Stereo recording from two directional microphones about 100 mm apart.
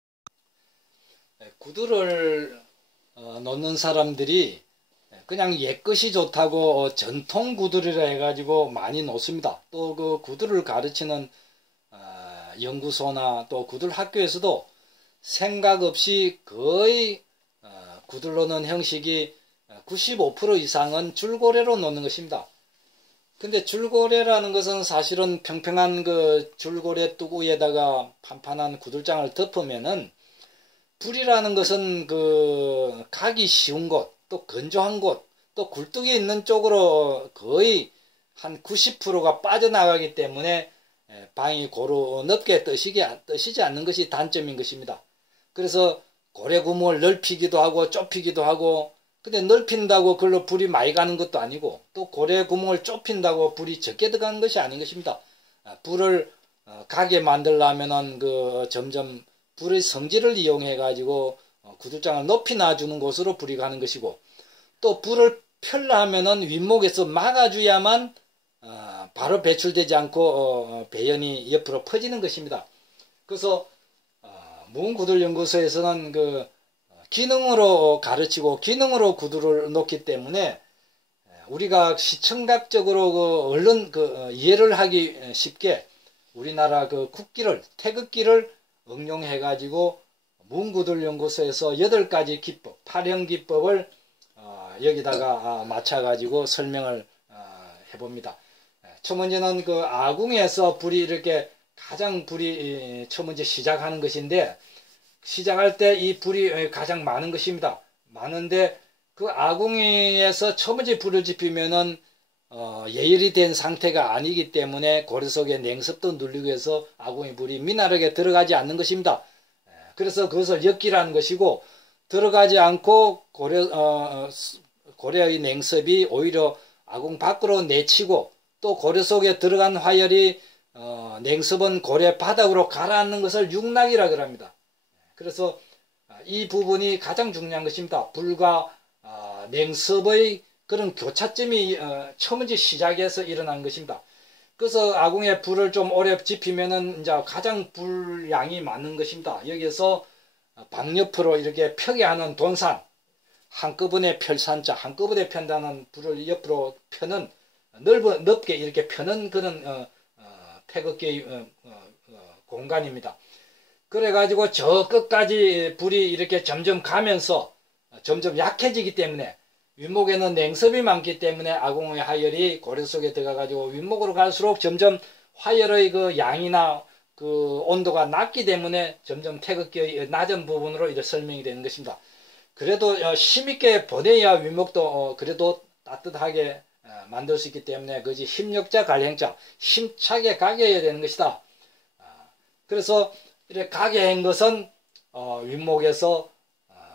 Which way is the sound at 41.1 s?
45° right (ahead or behind).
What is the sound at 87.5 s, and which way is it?
Speech, 40° right (ahead or behind).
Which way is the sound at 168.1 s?
35° right (ahead or behind).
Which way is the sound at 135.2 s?
35° right (ahead or behind).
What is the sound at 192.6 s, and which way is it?
Speech, 35° right (ahead or behind).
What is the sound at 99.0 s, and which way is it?
Speech, 45° right (ahead or behind).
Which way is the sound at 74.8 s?
40° right (ahead or behind).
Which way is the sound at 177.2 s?
40° right (ahead or behind).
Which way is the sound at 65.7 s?
45° right (ahead or behind).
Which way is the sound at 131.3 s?
40° right (ahead or behind).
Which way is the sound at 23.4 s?
50° right (ahead or behind).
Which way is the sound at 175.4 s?
25° right (ahead or behind).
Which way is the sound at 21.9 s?
40° right (ahead or behind).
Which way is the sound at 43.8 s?
45° right (ahead or behind).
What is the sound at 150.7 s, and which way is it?
Speech, 45° right (ahead or behind).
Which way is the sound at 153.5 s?
35° right (ahead or behind).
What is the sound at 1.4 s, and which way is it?
Speech, 40° right (ahead or behind).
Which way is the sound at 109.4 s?
35° right (ahead or behind).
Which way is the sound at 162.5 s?
25° right (ahead or behind).